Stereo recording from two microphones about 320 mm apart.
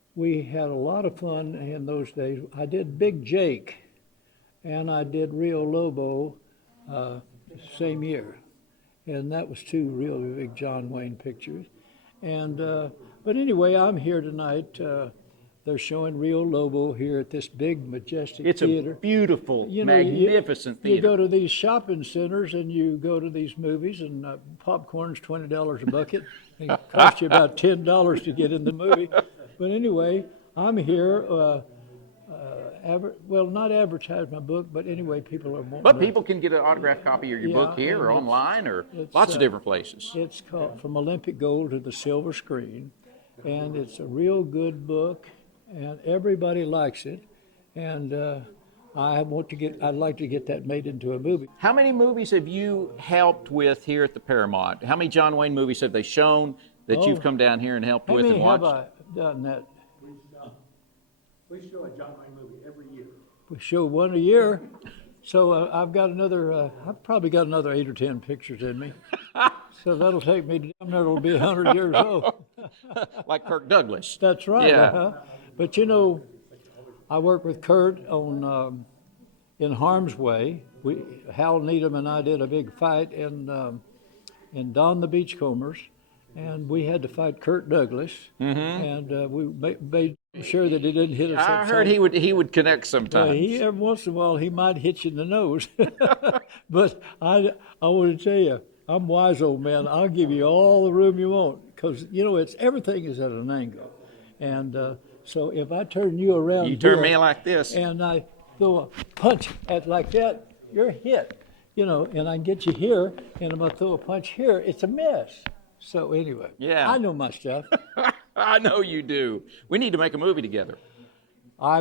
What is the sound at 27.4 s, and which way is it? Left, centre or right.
A man's voice, left.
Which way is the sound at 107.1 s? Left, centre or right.
Right.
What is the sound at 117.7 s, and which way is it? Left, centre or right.
Speech, right.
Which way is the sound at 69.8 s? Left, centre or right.
Left.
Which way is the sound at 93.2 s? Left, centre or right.
Left.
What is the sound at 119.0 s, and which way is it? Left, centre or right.
Speech, right.